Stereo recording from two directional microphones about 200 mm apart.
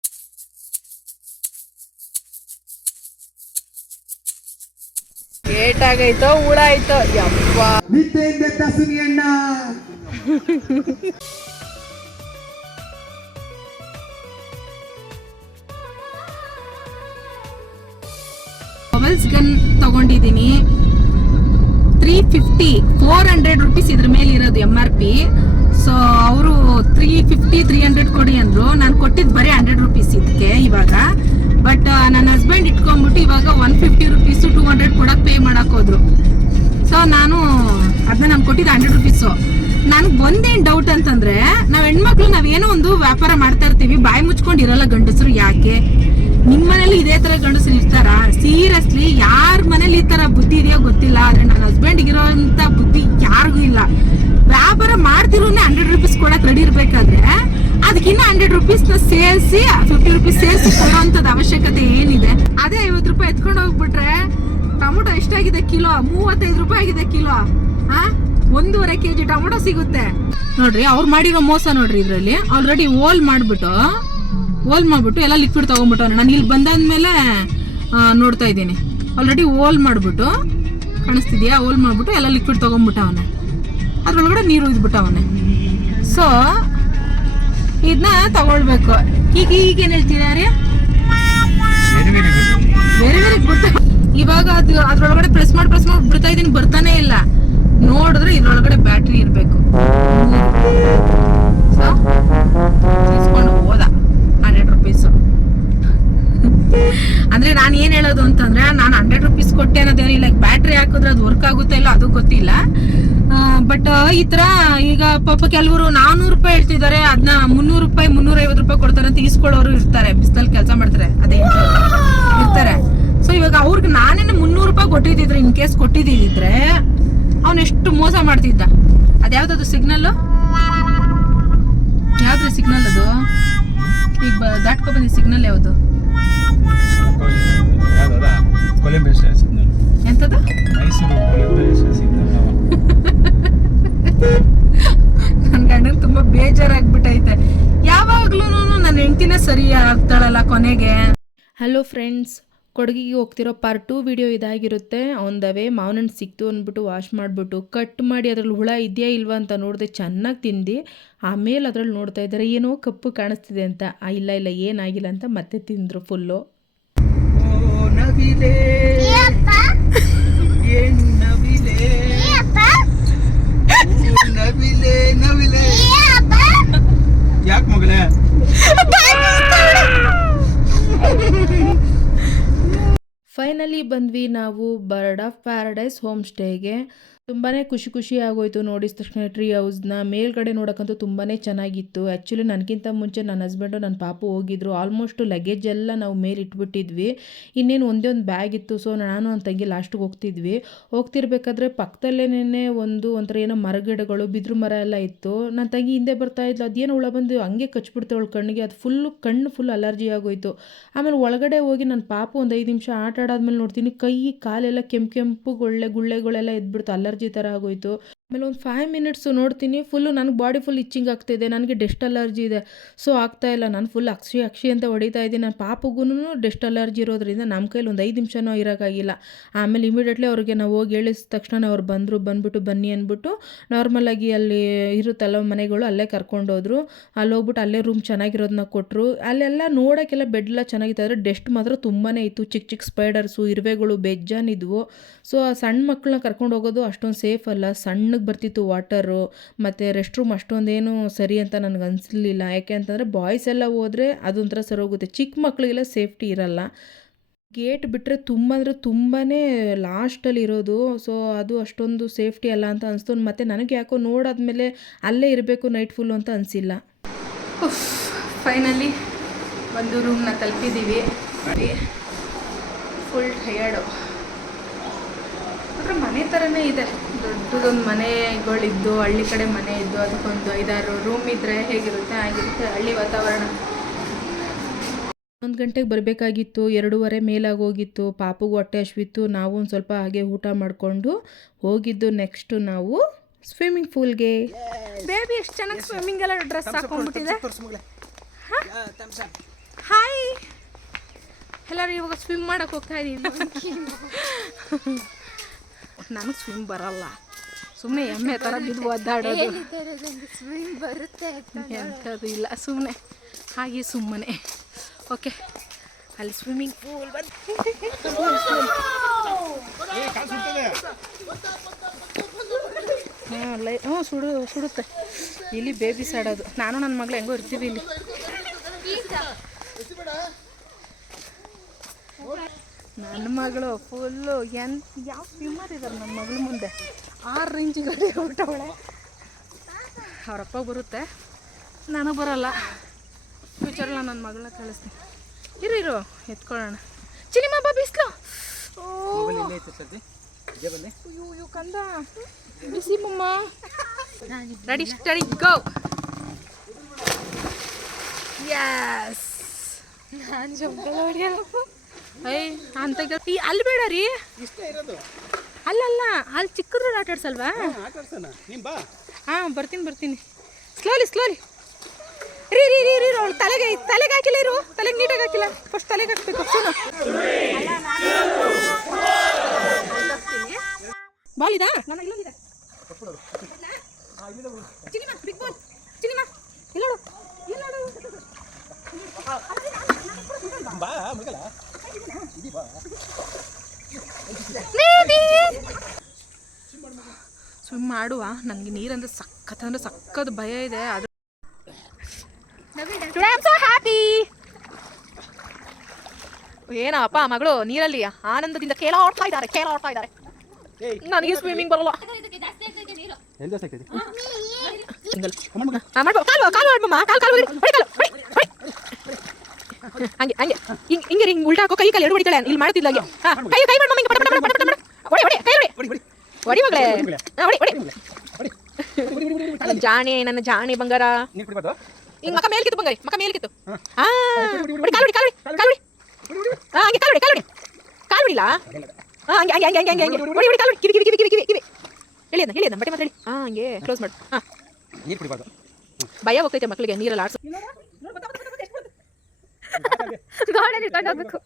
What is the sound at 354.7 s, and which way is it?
Speech, centre (ahead or behind).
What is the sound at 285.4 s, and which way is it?
Speech, 45° left (ahead or behind).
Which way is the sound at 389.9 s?
Centre (ahead or behind).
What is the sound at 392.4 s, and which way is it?
Dog, centre (ahead or behind).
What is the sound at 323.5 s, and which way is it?
Speech, 10° right (ahead or behind).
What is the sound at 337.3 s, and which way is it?
Speech, 20° right (ahead or behind).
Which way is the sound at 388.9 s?
10° right (ahead or behind).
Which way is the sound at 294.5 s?
5° right (ahead or behind).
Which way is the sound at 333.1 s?
10° right (ahead or behind).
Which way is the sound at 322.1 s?
45° right (ahead or behind).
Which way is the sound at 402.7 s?
10° left (ahead or behind).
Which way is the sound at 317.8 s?
5° right (ahead or behind).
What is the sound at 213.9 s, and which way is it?
Speech, 35° left (ahead or behind).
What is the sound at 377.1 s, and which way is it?
Battle cry, centre (ahead or behind).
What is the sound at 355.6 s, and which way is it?
Vehicle, 15° right (ahead or behind).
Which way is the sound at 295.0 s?
10° left (ahead or behind).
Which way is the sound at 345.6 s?
5° right (ahead or behind).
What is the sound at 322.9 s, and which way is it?
Splash, 10° left (ahead or behind).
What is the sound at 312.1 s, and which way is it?
A child's voice, 5° right (ahead or behind).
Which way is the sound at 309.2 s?
25° right (ahead or behind).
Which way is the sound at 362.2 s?
Centre (ahead or behind).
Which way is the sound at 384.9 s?
45° left (ahead or behind).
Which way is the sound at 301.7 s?
5° left (ahead or behind).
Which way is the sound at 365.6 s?
5° left (ahead or behind).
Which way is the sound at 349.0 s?
15° right (ahead or behind).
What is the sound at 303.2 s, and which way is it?
Speech, 5° right (ahead or behind).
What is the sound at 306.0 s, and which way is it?
Speech, centre (ahead or behind).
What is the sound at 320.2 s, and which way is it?
Speech, 40° right (ahead or behind).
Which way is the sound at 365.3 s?
15° left (ahead or behind).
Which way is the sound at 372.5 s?
5° right (ahead or behind).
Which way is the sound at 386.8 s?
25° left (ahead or behind).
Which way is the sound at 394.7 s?
Centre (ahead or behind).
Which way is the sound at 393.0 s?
20° left (ahead or behind).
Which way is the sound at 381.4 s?
30° left (ahead or behind).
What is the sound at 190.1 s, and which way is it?
Speech, 40° left (ahead or behind).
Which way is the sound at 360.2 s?
40° right (ahead or behind).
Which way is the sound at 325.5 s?
5° right (ahead or behind).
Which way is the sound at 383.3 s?
5° right (ahead or behind).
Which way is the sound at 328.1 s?
10° left (ahead or behind).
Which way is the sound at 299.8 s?
10° left (ahead or behind).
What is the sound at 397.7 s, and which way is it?
Speech, 5° right (ahead or behind).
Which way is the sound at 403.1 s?
5° right (ahead or behind).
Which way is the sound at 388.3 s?
Centre (ahead or behind).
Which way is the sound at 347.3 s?
Centre (ahead or behind).